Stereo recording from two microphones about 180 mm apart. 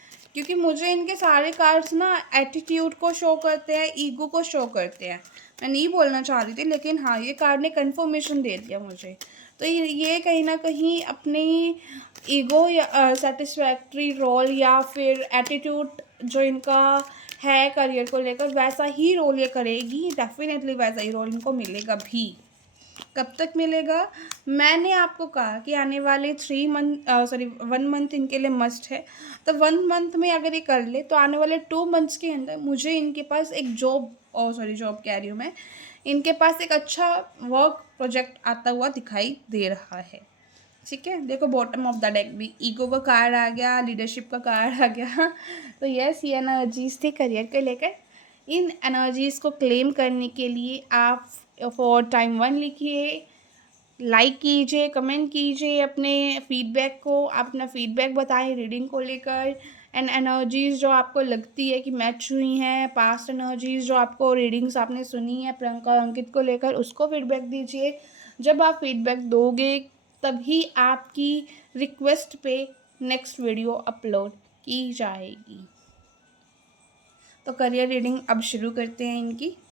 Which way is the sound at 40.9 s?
50° right (ahead or behind).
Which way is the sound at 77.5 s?
45° right (ahead or behind).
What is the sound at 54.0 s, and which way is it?
A woman's voice, 50° right (ahead or behind).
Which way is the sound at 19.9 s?
45° right (ahead or behind).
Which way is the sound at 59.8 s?
40° right (ahead or behind).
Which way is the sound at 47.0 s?
40° right (ahead or behind).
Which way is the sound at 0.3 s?
45° right (ahead or behind).